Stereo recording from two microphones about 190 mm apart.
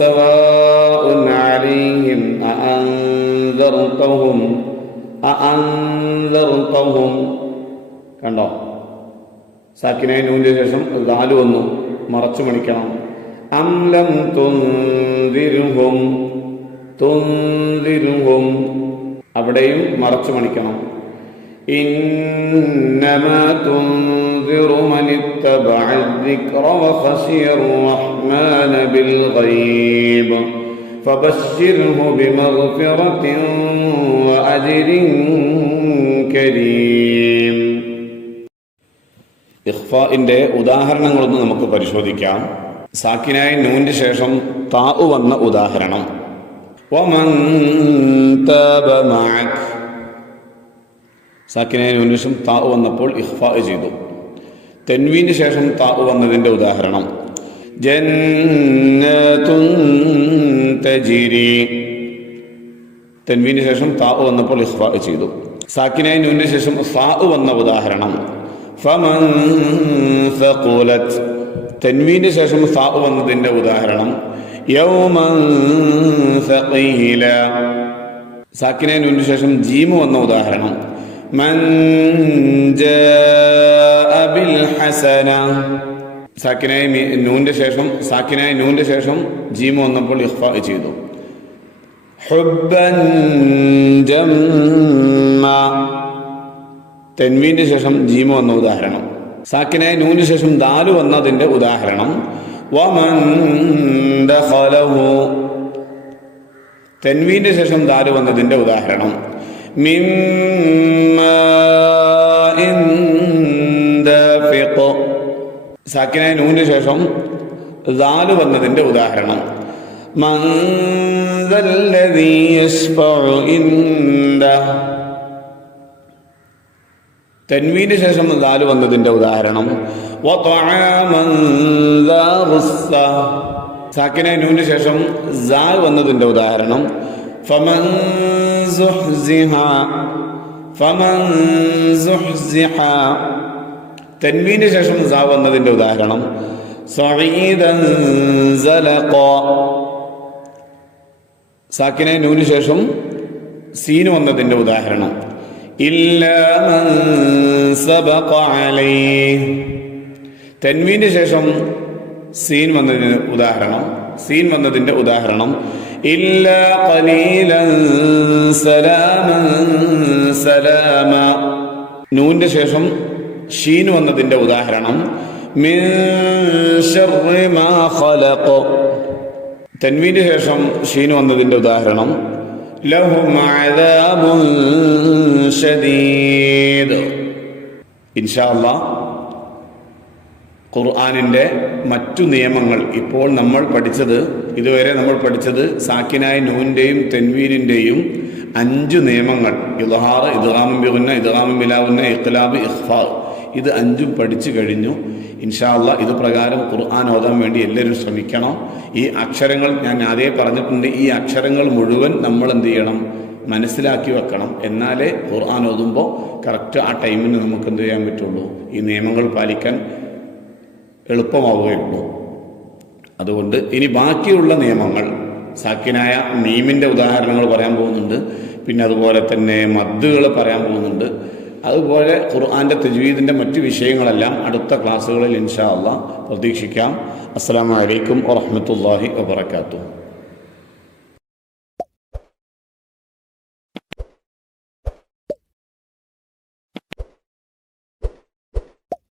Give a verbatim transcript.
سواء عليهم أأنذرتهم أأنذرتهم കണ്ടോ സാക്കിനായ നൂനിന് ശേഷം ദാല് വന്നു മറച്ചു മണിക്കണം അം ലം തുൻദിർഹും തുൻദിർഹും അവിടെയും മറച്ചു മണിക്കണം ഇന്നമാ തുൻദിറു മൻ ഇത്തബഅ الذിക്റ വഖശിയ الرحمن بالغيب فبشره بمغفرة وأجر كريم. ഇഖ്ഫാഇന്റെ ഉദാഹരണങ്ങളൊന്ന് നമുക്ക് പരിശോധിക്കാം. സാക്കിനായ നൂനിന് ശേഷം താ വന്ന ഉദാഹരണം വമൻ താബ മഅക്. സാക്കിനായ നൂനിന് ശേഷം താ വന്നപ്പോൾ ഇഖ്ഫാ ചെയ്തു. തൻവീന് ശേഷം താ വന്നതിന്റെ ഉദാഹരണം ജന്നത്തുൻ തജ്രി. തൻവീന് ശേഷം താ വന്നപ്പോൾ ഇഖ്ഫാ ചെയ്തു. സാക്കിനായ നൂനിന് ശേഷം സാ വന്ന ഉദാഹരണം ഫമൻ സഖുലത്. തൻവീന് ശേഷം സാ വന്നതിന്റെ ഉദാഹരണം യൗമൻ സഖീല. സാക്കിനായ നൂനിന് ശേഷം ജീം വന്ന ഉദാഹരണം മൻ ജാഅ ബിൽ ഹസന. സാക്കിനായ നൂനിന്റെ ശേഷം സാക്കിനായ നൂനിന്റെ ശേഷം ജീം വന്നപ്പോൾ ഇഖ്ഫാ ചെയ്തു. ഹുബ്ബൻ ജമ്മ. തൻവീന്റെ ശേഷം ജീം വന്ന ഉദാഹരണം സാക്കിനായ നൂനിന് ശേഷം ദാല് വന്നതിന്റെ ഉദാഹരണം വമൻ ദഖലഹു. തൻവീന്റെ ശേഷം ദാല് വന്നതിന്റെ ഉദാഹരണം മിമ്മാ ഇൻ ദാഫിഖ്. സാക്കിനായ നൂനിന് ശേഷം ദാല് വന്നതിന്റെ ഉദാഹരണം മൻ ദല്ലദീ യശ്ഫഉ ഇൻദഹു. തൻവീന് ശേഷം ദാല് വന്നതിന്റെ ഉദാഹരണം വതഅമൻ ദാ ഗുസ്സ. സാക്കിനായ നൂനിന് ശേഷം സാ വന്നതിന്റെ ഉദാഹരണം ഫമൻ സുഹ്സിഹ ഫമൻ സുഹ്സിഹ. തൻവീന് ശേഷം സാ വന്നതിന്റെ ഉദാഹരണം സഈദൻ സലഖ. സാക്കിനായ നൂനിന് ശേഷം സീൻ വന്നതിന്റെ ഉദാഹരണം ഇല്ലാ മൻ സബഖ അലൈഹി. തൻവീന് ശേഷം സീൻ വന്നതിന്റെ ഉദാഹരണം സീൻ വന്നതിന്റെ ഉദാഹരണം ഇല്ലാ ഖലീലൻ സലാമൻ സലാമ. നൂനിന്റെ ശേഷം ഷീൻ വന്നതിന്റെ ഉദാഹരണം മിൻ ശർരി മാ ഖലഖ. തൻവീന് ശേഷം ഷീൻ വന്നതിന്റെ ഉദാഹരണം ലഹും അദാബുൻ ശദീദ്. ഇൻഷാ അല്ലാഹ് ഖുർആനിന്റെ മറ്റു നിയമങ്ങൾ ഇപ്പോൾ നമ്മൾ പഠിച്ചത് ഇതുവരെ നമ്മൾ പഠിച്ചത് സാക്കിനായ നൂനിന്റെയും തൻവീനിന്റെയും അഞ്ചു നിയമങ്ങൾ ഇദ്ഹാർ, ഇദ്ഗാം ബിഗുന്ന, ഇദ്ഗാം ബിലാഗുന്ന, ഇഖ്ലാബ്, ഇഖ്ഫാ. ഇത് അഞ്ചും പഠിച്ചു കഴിഞ്ഞു. ഇൻഷാ അല്ലാഹ് ഇത് പ്രകാരം ഖുർആൻ ഓതാൻ വേണ്ടി എല്ലാവരും ശ്രമിക്കണം. ഈ അക്ഷരങ്ങൾ ഞാൻ ആദ്യമേ പറഞ്ഞിട്ടുണ്ട്, ഈ അക്ഷരങ്ങൾ മുഴുവൻ നമ്മൾ എന്ത് ചെയ്യണം, മനസ്സിലാക്കി വെക്കണം. എന്നാലേ ഖുർആൻ ഓതുമ്പോൾ കറക്റ്റ് ആ ടൈമിന് നമുക്ക് എന്ത് ചെയ്യാൻ പറ്റുള്ളൂ, ഈ നിയമങ്ങൾ പാലിക്കാൻ എളുപ്പമാവുകയുള്ളൂ. അതുകൊണ്ട് ഇനി ബാക്കിയുള്ള നിയമങ്ങൾ സാക്കിനായ മീമിൻ്റെ ഉദാഹരണങ്ങൾ പറയാൻ പോകുന്നുണ്ട്. പിന്നെ അതുപോലെ തന്നെ മദ്ദുകൾ പറയാൻ പോകുന്നുണ്ട്. അതുപോലെ ഖുർആന്റെ തജ്വീദിൻ്റെ മറ്റു വിഷയങ്ങളെല്ലാം അടുത്ത ക്ലാസ്സുകളിൽ ഇൻഷാ അല്ലാഹ് പ്രതീക്ഷിക്കാം. അസ്സലാമു അലൈക്കും വറഹ്മത്തുള്ളാഹി വബറകാതുഹു.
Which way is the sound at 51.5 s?
35° left (ahead or behind).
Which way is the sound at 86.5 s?
45° left (ahead or behind).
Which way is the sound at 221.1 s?
45° left (ahead or behind).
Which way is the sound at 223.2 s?
45° left (ahead or behind).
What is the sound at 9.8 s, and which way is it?
Mantra, 45° left (ahead or behind).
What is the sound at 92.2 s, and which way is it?
Mantra, 40° left (ahead or behind).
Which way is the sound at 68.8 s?
40° left (ahead or behind).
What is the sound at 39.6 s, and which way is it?
A man's voice, 40° left (ahead or behind).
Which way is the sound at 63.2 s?
40° left (ahead or behind).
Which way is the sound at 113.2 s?
45° left (ahead or behind).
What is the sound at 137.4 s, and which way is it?
Mantra, 40° left (ahead or behind).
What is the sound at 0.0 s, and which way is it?
Mantra, 45° left (ahead or behind).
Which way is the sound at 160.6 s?
45° left (ahead or behind).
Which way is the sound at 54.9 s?
35° left (ahead or behind).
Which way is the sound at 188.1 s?
45° left (ahead or behind).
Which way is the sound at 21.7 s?
45° left (ahead or behind).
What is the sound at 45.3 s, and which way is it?
A man's voice, 30° left (ahead or behind).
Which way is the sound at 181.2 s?
35° left (ahead or behind).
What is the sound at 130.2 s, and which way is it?
Mantra, 40° left (ahead or behind).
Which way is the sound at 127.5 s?
45° left (ahead or behind).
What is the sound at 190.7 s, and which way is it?
A man's voice, 45° left (ahead or behind).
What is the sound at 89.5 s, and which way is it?
Mantra, 40° left (ahead or behind).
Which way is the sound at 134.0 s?
40° left (ahead or behind).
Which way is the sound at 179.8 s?
40° left (ahead or behind).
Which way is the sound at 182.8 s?
45° left (ahead or behind).